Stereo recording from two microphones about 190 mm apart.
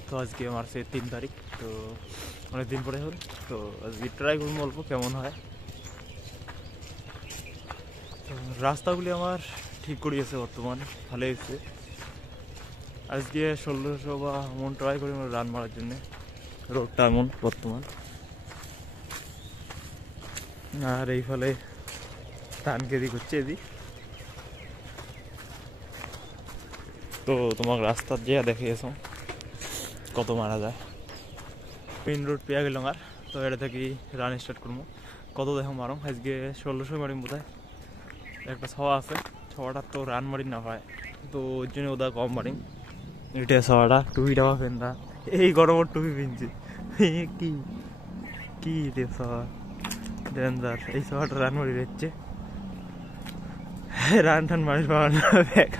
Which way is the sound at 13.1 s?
5° left (ahead or behind).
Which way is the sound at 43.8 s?
35° left (ahead or behind).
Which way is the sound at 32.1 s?
Centre (ahead or behind).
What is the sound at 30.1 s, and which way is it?
Speech, 10° right (ahead or behind).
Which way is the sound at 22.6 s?
Centre (ahead or behind).